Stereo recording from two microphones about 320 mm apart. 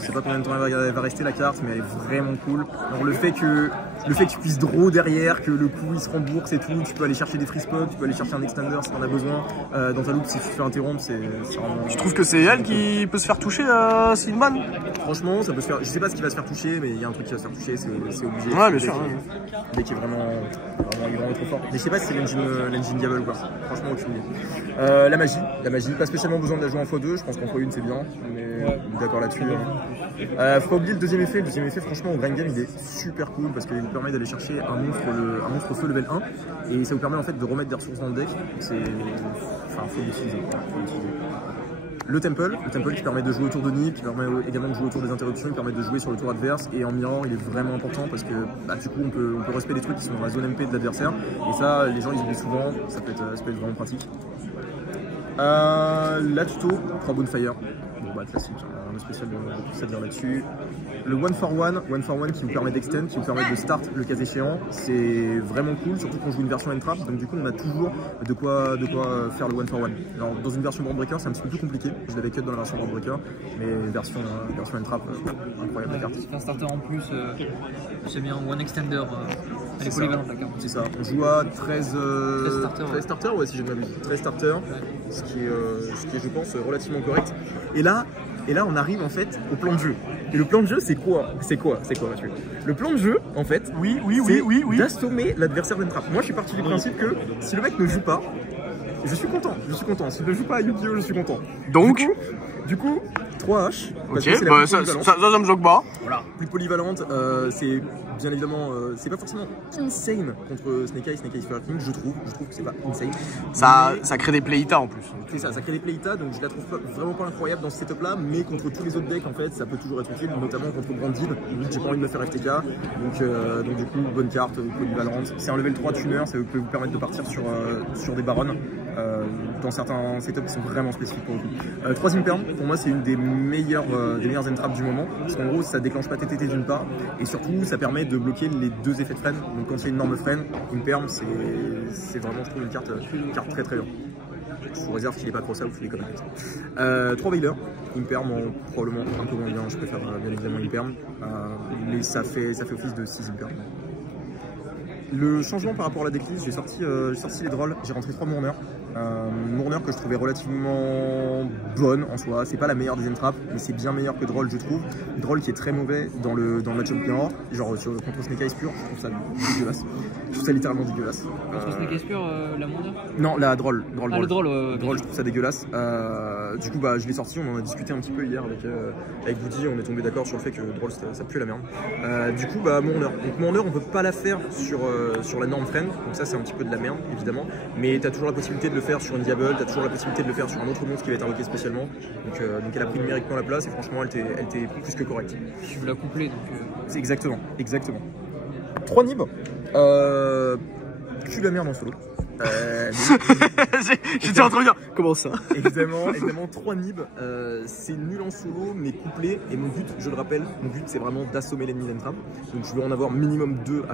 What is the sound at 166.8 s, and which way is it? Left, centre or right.
A man's voice, centre.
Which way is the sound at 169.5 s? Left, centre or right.
Centre.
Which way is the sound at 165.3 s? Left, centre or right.
Centre.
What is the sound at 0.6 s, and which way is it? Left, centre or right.
Speech, centre.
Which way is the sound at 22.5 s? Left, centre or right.
Centre.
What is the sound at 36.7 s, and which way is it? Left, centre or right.
Speech, centre.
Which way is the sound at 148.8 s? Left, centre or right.
Centre.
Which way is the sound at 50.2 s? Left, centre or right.
Centre.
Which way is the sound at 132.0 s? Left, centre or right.
Centre.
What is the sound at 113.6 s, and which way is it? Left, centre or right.
Speech, centre.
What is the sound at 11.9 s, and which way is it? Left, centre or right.
Speech, centre.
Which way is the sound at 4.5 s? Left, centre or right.
Centre.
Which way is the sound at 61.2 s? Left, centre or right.
Centre.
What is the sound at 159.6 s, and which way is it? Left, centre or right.
Speech, centre.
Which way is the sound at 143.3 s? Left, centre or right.
Centre.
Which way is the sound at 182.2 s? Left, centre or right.
Centre.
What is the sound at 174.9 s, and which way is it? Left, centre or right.
A man's voice, centre.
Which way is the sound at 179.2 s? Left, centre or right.
Centre.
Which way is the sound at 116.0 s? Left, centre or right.
Centre.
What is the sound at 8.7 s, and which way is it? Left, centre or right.
Speech, centre.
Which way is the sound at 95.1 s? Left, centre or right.
Centre.